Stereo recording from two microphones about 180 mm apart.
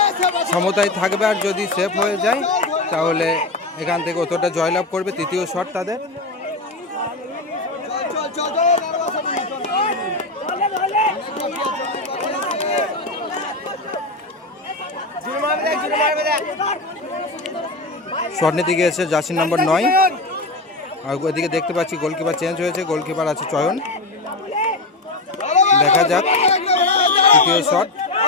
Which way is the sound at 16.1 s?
60° right (ahead or behind).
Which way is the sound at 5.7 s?
20° right (ahead or behind).